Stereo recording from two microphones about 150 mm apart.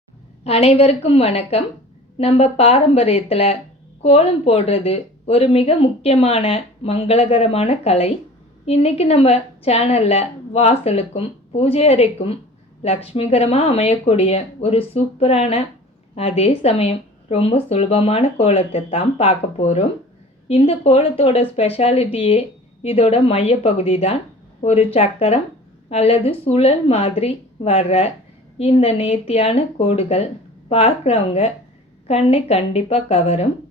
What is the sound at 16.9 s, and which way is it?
Speech, 40° left (ahead or behind).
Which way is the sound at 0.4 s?
45° left (ahead or behind).